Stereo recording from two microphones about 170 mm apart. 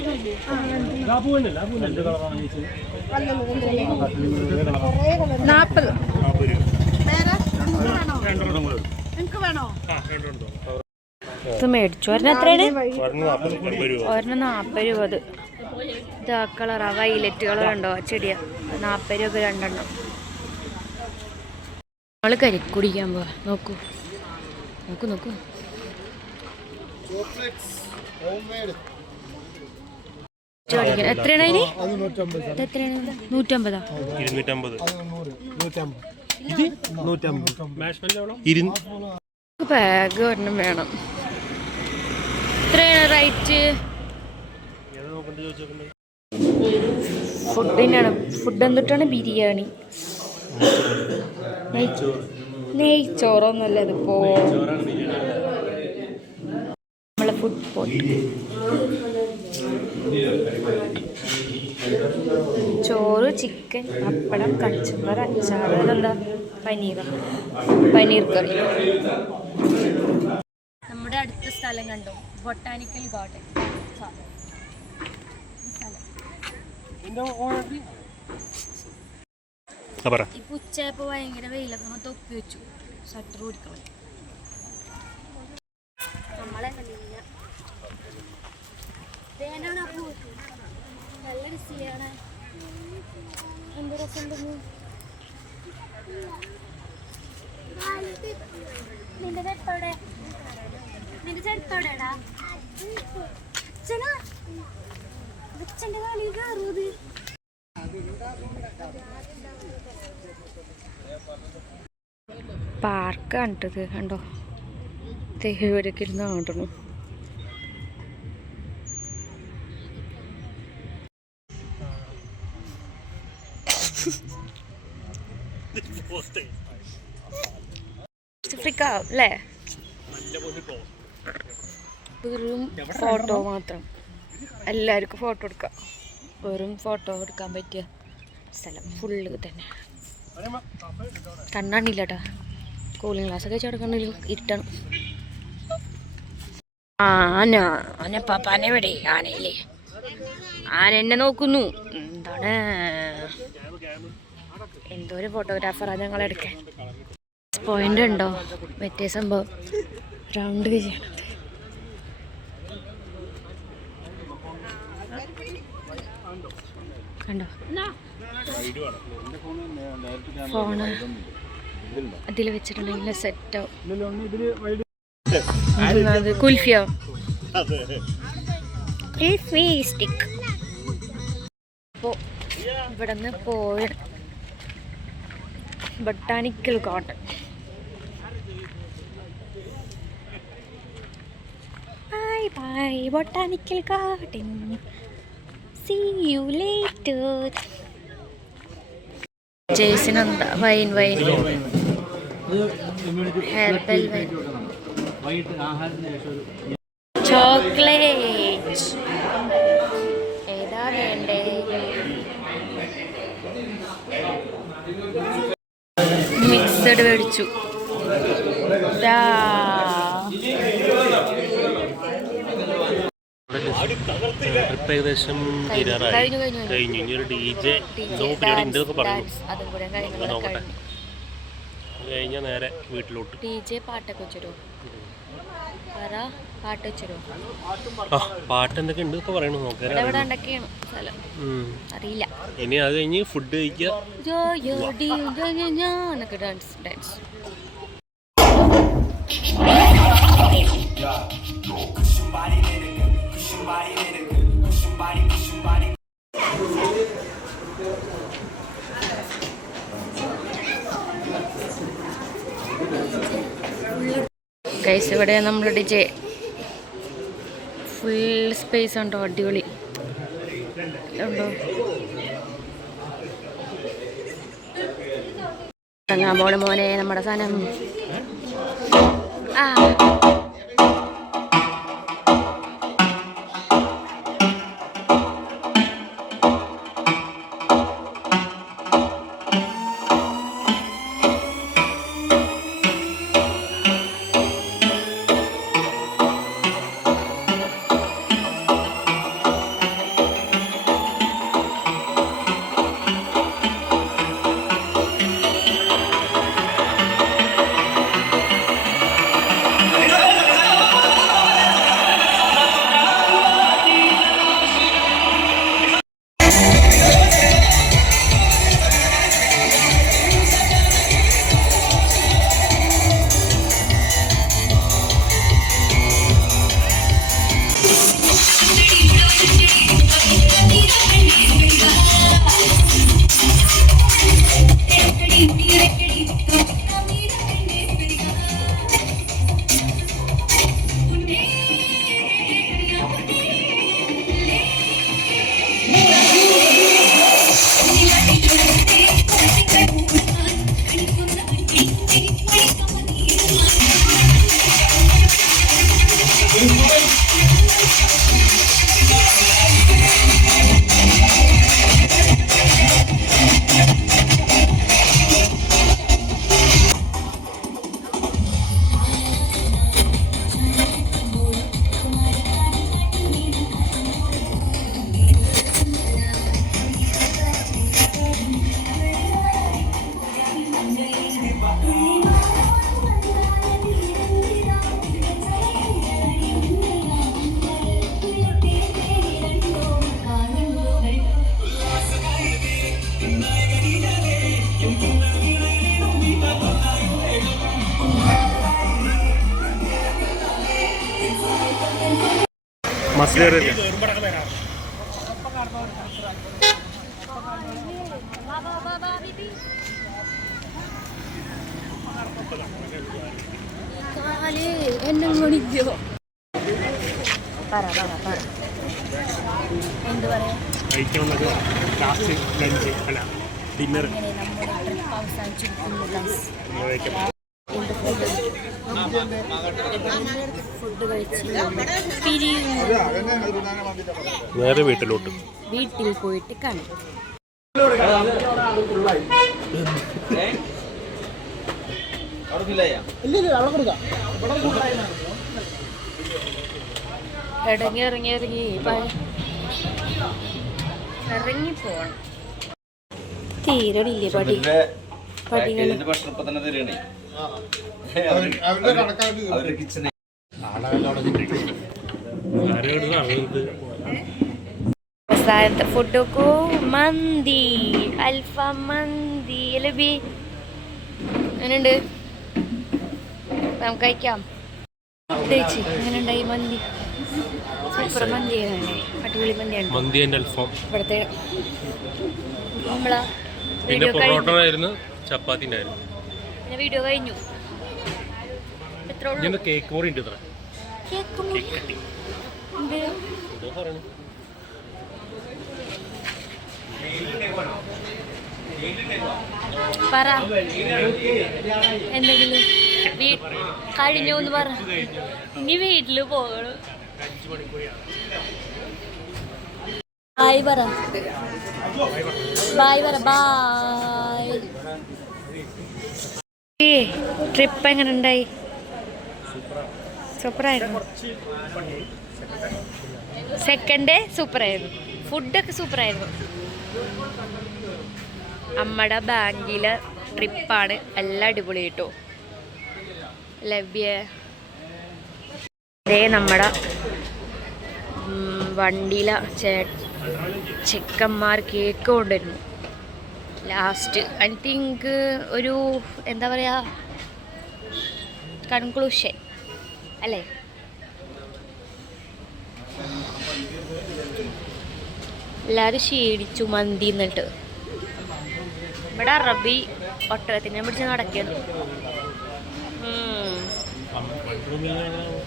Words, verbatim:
നാൽപ്പത് ഇത് മേടിച്ചു ഒരെണ്ണം എത്രയാണ്? ഒരെണ്ണം നാൽപ്പത് രൂപ. അത് ഇത് ആ കളറാ വൈലറ്റ് കളറുണ്ടോ ചെടിയാ, നാൽപ്പത് രൂപ രണ്ടെണ്ണം. നമ്മൾ കരിക്ക് കുടിക്കാൻ പോവാ. നോക്കൂ നോക്കൂ നോക്കൂ എത്രയാണ് അതിന്? എത്രയാണ്? നൂറ്റമ്പതാ? ബാഗ് ഒരെണ്ണം വേണം. എത്രയാണ് റേറ്റ്? ഫുഡിനാണ്. ഫുഡ് എന്തിട്ടാണ്? ബിരിയാണി, നെയ്ച്ചോറൊന്നുമല്ല ഇതിപ്പോ. നമ്മളെ ഫുഡ് പോട്ട് ചോറ്, ചിക്കൻ, പപ്പടം, കച്ചമ്പർ, അച്ചാറ്, അതെന്താ പനീർ പനീർ കറി. നമ്മുടെ അടുത്ത സ്ഥലം കണ്ടോ, ബൊട്ടാനിക്കൽ ഗാർഡൻ. ഇപ്പൊ ഉച്ചയപ്പോ ഭയങ്കര വെയിലൊക്കെ നമ്മൾ തൊപ്പി വെച്ചു. ഷട്ടർ കുടിക്കണം. നമ്മളെ നല്ല രസിയാണ്. എന്ത് രസമുണ്ടെന്ന് നിന്റെ ചെടുത്തോടെ നിന്റെ ചെടുത്തോടെടാ അച്ഛനാ അച്ഛൻ്റെ കാലിൽ കയറുന്നത്. പാർക്ക് കണ്ടത് കണ്ടോ, തെരുവരൊക്കെ ഇരുന്ന് കാണണം. അല്ലേ വെറും ഫോട്ടോ മാത്രം, എല്ലാവർക്കും ഫോട്ടോ എടുക്കാം. വെറും ഫോട്ടോ എടുക്കാൻ പറ്റിയ സ്ഥലം ഫുള്ള് തന്നെ. കണ്ണാണ്ടില്ല കേട്ടാ, കൂളിംഗ് ഗ്ലാസ് ഒക്കെ വെച്ചെടുക്കണമെങ്കിൽ ഇരുട്ടാണ്. ആന ആന പാപ്പാനെ എവിടെ? ആനയില്ലേ? ആന എന്നെ നോക്കുന്നു. എന്താണ് എന്തോ ഒരു ഫോട്ടോഗ്രാഫറാ ഞങ്ങളെടുക്കാൻ. പോയിന്റ് ഉണ്ടോ? മറ്റേ സംഭവം റൗണ്ട് ചെയ്യണം. കണ്ടോ ഫോണ് അതിൽ വെച്ചിട്ടുണ്ടെങ്കിൽ സെറ്റാവും. കുൽഫിയോ? കുൽഫി സ്റ്റിക്ക്. അപ്പോൾ ഇവിടെ നിന്ന് പോയ botanical garden. Bye bye botanical garden. See you later. ജെയ്സിനെന്താ wine wine herbal wine chocolate. ഏതാ വേണ്ടേ? മിക്സഡ് മേടിച്ചു. ട്രിപ്പ് ഏകദേശം കഴിഞ്ഞു കഴിഞ്ഞു ഇനി ഒരു ഡി ജെ എന്തോ പരിപാടി ഉണ്ടെന്നൊക്കെ പറഞ്ഞു. നോക്കട്ടെ, കഴിഞ്ഞാൽ നേരെ വീട്ടിലോട്ട്. ഡി ജെ പാട്ടൊക്കെ വെച്ചോ? പാട്ട് വെച്ചോ? ആ പാട്ട് എന്തൊക്കെ ഉണ്ട് ഒക്കെ പറയണു. നോക്കാൻ അറിയില്ല. ഇനി അത് കഴിഞ്ഞ് ഫുഡ് കഴിക്കുക. Dance dance guys. ഇവിടെ നമ്മൾ ഡി ജെ ഫുൾ സ്പേസ് ഉണ്ടോ? അടിപൊളി ഉണ്ടോ? തങ്ങാൻ പോണ മോനെ നമ്മുടെ സാധനം. ആ Masih ada. Kali enam menit jo. Parah parah parah. Endu vare. Item nadu last lunch alla dinner. Nammude trip avsanchirukkunnu guys. Endu food കഴിച്ച് നേരെ വീട്ടിലോട്ട് വീട്ടിൽ പോയിട്ട് കാണാം. ഇറങ്ങി ഇറങ്ങി ഇറങ്ങി ഇറങ്ങി പോണം. തീരടില്ലേ പടി പടികൾ fotoku mandi alfa mandi lebih എങ്ങനെയുണ്ട് നമുക്ക് കഴിക്കാം. ചേച്ചി എങ്ങനെയുണ്ടായി മന്തി? സൂപ്പർ മന്തിയാണ്, അടിപൊളി മന്തിയാണ്. മന്തി ആൻഡ് അൽഫാം ഇവിടുത്തെ. നമ്മളാ പിന്നെ പൊറോട്ട ആയിരുന്നു, ചപ്പാത്തി ഉണ്ടായിരുന്നു. പിന്നെ വീഡിയോ കഴിഞ്ഞു. എത്ര ഉള്ളൂ? കേക്ക് മുറി ഉണ്ട്. കേക്ക് മുറി എന്തോ പറയണു. പറ എന്തെങ്കിലും കഴിഞ്ഞു എന്ന് പറ. ഇനി വീട്ടില് പോകണം. ബായ് പറ, ബായ് പറ, ബായ്. ട്രിപ്പ് എങ്ങനെ ഉണ്ടായി? സൂപ്പറായിരുന്നു. സെക്കൻഡ് ഡേ സൂപ്പറായിരുന്നു. ഫുഡൊക്കെ സൂപ്പറായിരുന്നു. നമ്മുടെ ബാങ്കിലെ ട്രിപ്പാണ്. എല്ലാം അടിപൊളി കേട്ടോ. ലഭ്യ അതേ നമ്മുടെ വണ്ടിയിലെ ചേ ചെക്കന്മാർ കേക്ക് കൊണ്ടുവരുന്നു. ലാസ്റ്റ് ഐ തിങ്ക് ഒരു എന്താ പറയുക കൺക്ലൂഷൻ അല്ലേ? എല്ലാവരും ക്ഷീണിച്ചു മന്തി എന്നിട്ട്. ഇവിടെ അറബി ഒട്ടകത്തിനെ പിടിച്ച് നടക്കുന്നു.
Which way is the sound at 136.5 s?
15° left (ahead or behind).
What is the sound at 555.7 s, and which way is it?
A woman's voice, 5° left (ahead or behind).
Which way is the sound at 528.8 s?
10° left (ahead or behind).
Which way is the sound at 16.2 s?
15° left (ahead or behind).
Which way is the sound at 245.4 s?
20° left (ahead or behind).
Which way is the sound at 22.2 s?
15° left (ahead or behind).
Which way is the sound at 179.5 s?
15° left (ahead or behind).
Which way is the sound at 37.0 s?
60° left (ahead or behind).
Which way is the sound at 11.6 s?
15° left (ahead or behind).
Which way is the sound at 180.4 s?
5° right (ahead or behind).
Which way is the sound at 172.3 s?
Centre (ahead or behind).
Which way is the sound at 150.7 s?
20° left (ahead or behind).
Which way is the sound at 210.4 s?
20° left (ahead or behind).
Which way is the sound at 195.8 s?
20° left (ahead or behind).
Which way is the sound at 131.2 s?
15° right (ahead or behind).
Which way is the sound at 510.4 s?
35° left (ahead or behind).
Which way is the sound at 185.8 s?
5° left (ahead or behind).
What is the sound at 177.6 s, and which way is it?
Speech, 35° right (ahead or behind).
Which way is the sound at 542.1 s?
10° left (ahead or behind).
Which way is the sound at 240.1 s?
10° right (ahead or behind).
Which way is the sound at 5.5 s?
90° left.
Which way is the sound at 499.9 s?
30° left (ahead or behind).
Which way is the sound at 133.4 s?
5° left (ahead or behind).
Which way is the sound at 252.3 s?
10° right (ahead or behind).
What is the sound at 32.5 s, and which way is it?
Speech, 45° left (ahead or behind).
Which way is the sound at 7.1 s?
30° left (ahead or behind).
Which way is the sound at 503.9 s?
25° left (ahead or behind).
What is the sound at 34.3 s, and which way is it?
Speech, centre (ahead or behind).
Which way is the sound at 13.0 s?
80° left.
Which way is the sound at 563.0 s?
15° left (ahead or behind).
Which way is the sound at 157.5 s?
15° left (ahead or behind).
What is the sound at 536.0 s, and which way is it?
Speech, 10° left (ahead or behind).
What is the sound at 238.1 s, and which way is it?
Speech, 5° left (ahead or behind).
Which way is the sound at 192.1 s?
10° left (ahead or behind).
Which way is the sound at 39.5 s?
20° left (ahead or behind).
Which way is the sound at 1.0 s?
45° left (ahead or behind).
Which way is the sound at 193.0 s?
5° left (ahead or behind).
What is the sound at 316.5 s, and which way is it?
Music, 90° left.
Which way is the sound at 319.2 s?
90° left.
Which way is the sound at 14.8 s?
5° left (ahead or behind).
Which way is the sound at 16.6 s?
Centre (ahead or behind).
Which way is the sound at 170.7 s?
10° left (ahead or behind).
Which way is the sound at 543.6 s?
15° left (ahead or behind).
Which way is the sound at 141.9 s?
15° left (ahead or behind).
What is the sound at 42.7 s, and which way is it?
Speech, 25° left (ahead or behind).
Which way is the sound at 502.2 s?
30° left (ahead or behind).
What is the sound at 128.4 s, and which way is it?
Speech, 10° left (ahead or behind).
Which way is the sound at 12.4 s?
35° left (ahead or behind).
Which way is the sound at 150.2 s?
55° right (ahead or behind).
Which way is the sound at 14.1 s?
25° left (ahead or behind).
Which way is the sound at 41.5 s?
75° left (ahead or behind).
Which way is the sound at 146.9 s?
10° left (ahead or behind).